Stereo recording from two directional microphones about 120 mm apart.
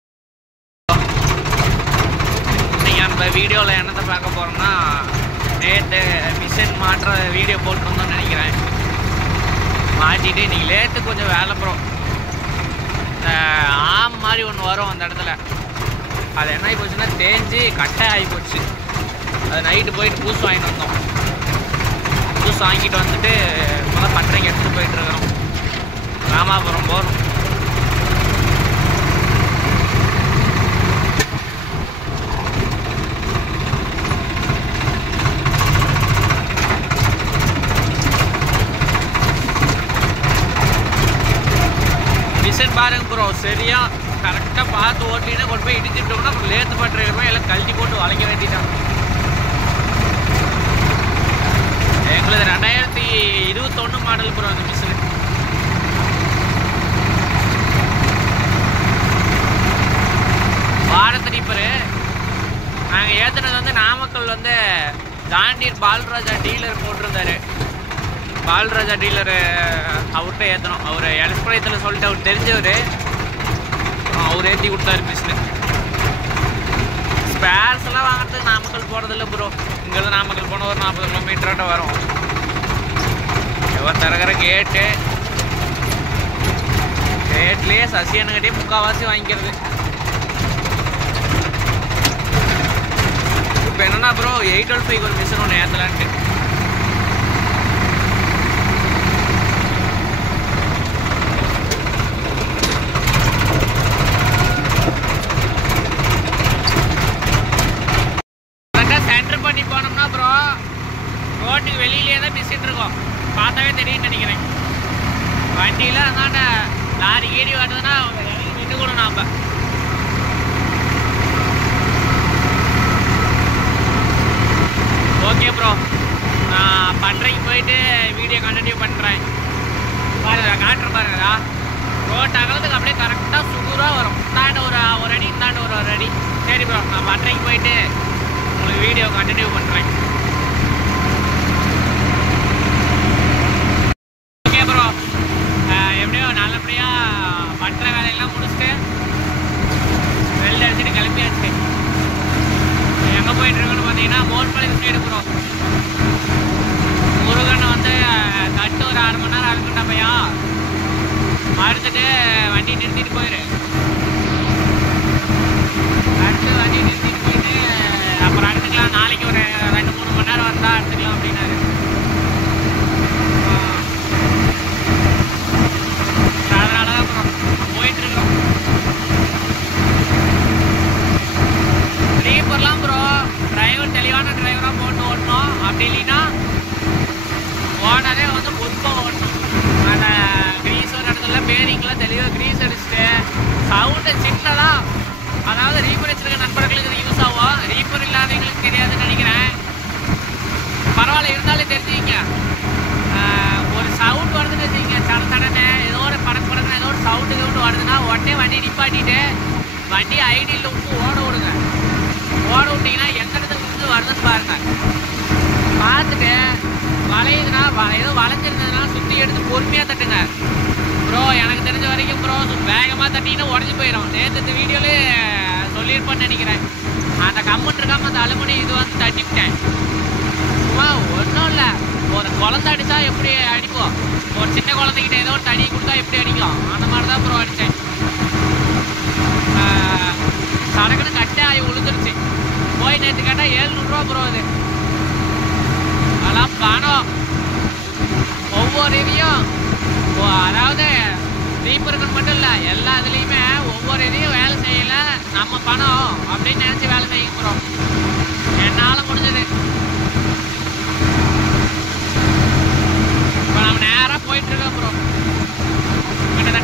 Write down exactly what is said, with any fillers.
நீங்கள் அந்த வீடியோவில் என்னத்தை பார்க்க போகிறோம்னா நேற்று மிஷின் மாற்ற வீடியோ போட்டிருந்தோன்னு நினைக்கிறேன். மாட்டிட்டு இன்றைக்கி லேட்டு கொஞ்சம் வேலை ப்ரோ. இந்த ஆம் மாதிரி ஒன்று வரும் அந்த இடத்துல, அது என்ன ஆகி போச்சுன்னா தேஞ்சு கட்டை ஆகி போச்சு. அது நைட்டு போயிட்டு பூசு வாங்கிட்டு வந்தோம். பூசு வாங்கிட்டு வந்துட்டு முதல்ல பட்டறைக்கு எடுத்துகிட்டு போயிட்டுருக்கிறோம். ராமாபுரம் போகிறோம். மிஷின் பாருங்க ப்ரோ, சரியா கரெக்டாக பார்த்து ஓட்டினா கொண்டு போய் இடிச்சுட்டோம்னா அப்புறம் லேத்து பட்டறையுமே எல்லாம் கழட்டி போட்டு வளைக்க வேண்டிதான். எங்களுக்கு ரெண்டாயிரத்தி இருபத்தொன்று மாடல் ப்ரோ அந்த மிஷின். பாரத் ரீப்பரு நாங்கள் ஏற்றினது வந்து நாமக்கல் வந்து தாண்டீர் பால்ராஜா டீலர் போட்டிருந்தாரு. பால்ராஜா டீலரு அவர்கிட்ட ஏற்றணும். அவர் எலக்ட்ரானிக்ஸில் சொல்லிட்டு அவர் தெரிஞ்சவர், அவர் ஏற்றி கொடுத்தாரு மிஷினு. ஸ்பேர்ஸ் எல்லாம் வாங்குறதுக்கு நாமக்கல் போகிறதில்ல ப்ரோ. இங்கேருந்து நாமக்கல் போனால் ஒரு நாற்பது கிலோமீட்டராட்ட வரும். எவ்வளோ திறக்கிற கேட்டு கேட்லேயே சசியனுக்கிட்டே முக்கால்வாசி வாங்கிக்கிறது. இப்போ என்னன்னா ப்ரோ எயிட் டுவெல் ஃபைவ் ஒரு மிஷின் ஒன்று ஏற்றலான்ட்டு. சென்டர் பண்ணி போனோம்னா ப்ரோ ரோட்டுக்கு வெளியிலே தான் மிஷின் இருக்கும். பார்த்தாவே தெரியும்னு நினைக்கிறேன். வண்டியில் அந்தாண்ட லாரி ஏறி வருதுன்னா நின்று கூட நாம் ஓகே ப்ரோ. நான் பட்டறைக்கு போயிட்டு வீடியோ கண்டினியூ பண்ணுறேன். பாருங்க காட்டுற பாருங்கடா, ரோட்டு அகலத்துக்கு அப்படியே கரெக்டாக சுகூராக வரும். இந்தாண்ட ஒரு ஒரு அடி, இந்தாண்ட ஒரு ஒரு அடி. சரி ப்ரோ, நான் பட்டறைக்கு போயிட்டு உங்களுக்கு வீடியோ கண்டினியூ பண்ணுறேன். ஓகே ப்ரோ, எப்படியோ நல்லபடியாக பட்டறை வேலையெல்லாம் முடிச்சுட்டு வெல்ட் அடிச்சுட்டு கிளம்பியாச்சு. எங்கே போயிட்டுருக்குன்னு பார்த்தீங்கன்னா மோல்பாளையம் சைடு ப்ரோ. முருகன் வந்து தட்டு ஒரு அரை மணி நேரம் அறுக்கிட்ட பையா அறுத்துட்டு வண்டி நிறுத்திட்டு போயிரு. அடுத்து வண்டி நிறுத்திட்டு போயிட்டு அப்புறம் அடுத்துக்கலாம். நாளைக்கு ஒரு ரெண்டு மூணு மணி நேரம் வந்தால் அடுத்துக்கலாம் அப்படின்னாரு. அதனால தான் அப்புறம் போயிட்டுருக்கோம். ரீப்பர்லாம் ப்ரோ டிரைவர் தெளிவான டிரைவராக போட்டு ஓட்டணும். அப்படி இல்லைன்னா ஓனரே வந்து பொறுப்பாக ஓட்டணும். அந்த க்ரீஸ் ஒரு இடத்துல பேரிங்லாம் தெளிவாக க்ரீஸ் அடிச்சுட்டு சவுண்டை சின்னதாக, அதாவது ரீப்பர் வச்சுருக்க நண்பர்களுக்கு இது யூஸ் ஆகும். ரீப்பர் இல்லாதவங்களுக்கு தெரியாதுன்னு நினைக்கிறேன். பரவாயில்ல, இருந்தாலே தெரிஞ்சுக்கிங்க. ஒரு சவுண்ட் வருதுன்னு வச்சுக்கிங்க, சட சடனே ஏதோ ஒரு படக்கு படக்குன்னு ஏதோ ஒரு சவுண்டு கவுண்டு வருதுன்னா உடனே வண்டி நிப்பாட்டிட்டு வண்டி ஐடியில் விட்டு ஓட விடுங்க. ஓட விட்டிங்கன்னா எந்த இடத்துல இருந்து வருதுன்னு பாருங்க. பார்த்துட்டு வளையுதுன்னா ஏதோ வளைஞ்சிருந்ததுன்னா சுற்றி எடுத்து பொறுமையாக தட்டுங்க ப்ரோ. எனக்கு தெரிஞ்ச வரைக்கும் ப்ரோ வேகமாக தட்டிங்கன்னா உடஞ்சி போயிடும். நேற்று இந்த வீடியோவிலே சொல்லியிருப்பேன்னு நினைக்கிறேன். அந்த கம்முன்னு இருக்காமல் அந்த அலுமினி இது வந்து தட்டிவிட்டேன். சும்மா ஒன்றும் இல்லை, ஒரு குழந்தை அடித்தா எப்படி அடிப்போம், ஒரு சின்ன குழந்தைகிட்ட ஏதோ ஒரு தடி கொடுத்தா எப்படி அடிக்கும், அந்த மாதிரி தான் ப்ரோ அடித்தேன். சடக்குன்னு கட்டை ஆகி விழுந்துருச்சு. போய் நேற்று கேட்டால் ஏழ்நூறுரூவா ப்ரோ. அது அதெல்லாம் பணம். ஒவ்வொரு இதையும் அதாவது ரீப்பருக்குன்னு மட்டும் இல்லை, எல்லா இதுலேயுமே ஒவ்வொரு இதையும் வேலை செய்யலை நம்ம பணம் அப்படின்னு நினச்சி வேலை செய்ய போகிறோம். என்னால் முடிஞ்சது. இப்போ நம்ம நேராக போயிட்டுருக்கோம் ப்ரோ.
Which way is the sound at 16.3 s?
20° left (ahead or behind).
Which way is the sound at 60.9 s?
15° left (ahead or behind).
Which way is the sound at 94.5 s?
20° left (ahead or behind).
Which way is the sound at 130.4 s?
15° left (ahead or behind).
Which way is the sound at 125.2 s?
15° left (ahead or behind).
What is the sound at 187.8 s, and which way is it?
Vehicle, 10° left (ahead or behind).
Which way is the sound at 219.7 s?
15° left (ahead or behind).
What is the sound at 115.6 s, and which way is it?
Speech, 15° left (ahead or behind).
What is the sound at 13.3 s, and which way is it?
Speech, centre (ahead or behind).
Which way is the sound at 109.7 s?
25° left (ahead or behind).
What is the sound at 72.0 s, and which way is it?
Speech, 20° left (ahead or behind).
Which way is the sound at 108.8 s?
10° left (ahead or behind).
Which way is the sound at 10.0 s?
10° left (ahead or behind).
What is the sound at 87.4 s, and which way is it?
Speech, 20° left (ahead or behind).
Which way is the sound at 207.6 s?
15° left (ahead or behind).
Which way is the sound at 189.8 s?
20° left (ahead or behind).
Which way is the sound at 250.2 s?
20° left (ahead or behind).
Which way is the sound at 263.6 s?
15° left (ahead or behind).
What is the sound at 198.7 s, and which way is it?
Speech, 10° left (ahead or behind).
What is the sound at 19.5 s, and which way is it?
Speech, 35° left (ahead or behind).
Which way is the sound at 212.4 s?
20° left (ahead or behind).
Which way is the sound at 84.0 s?
10° left (ahead or behind).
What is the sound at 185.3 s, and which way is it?
Vehicle, 10° left (ahead or behind).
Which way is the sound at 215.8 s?
20° left (ahead or behind).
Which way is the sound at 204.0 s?
10° left (ahead or behind).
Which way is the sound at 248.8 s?
25° left (ahead or behind).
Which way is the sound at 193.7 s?
20° left (ahead or behind).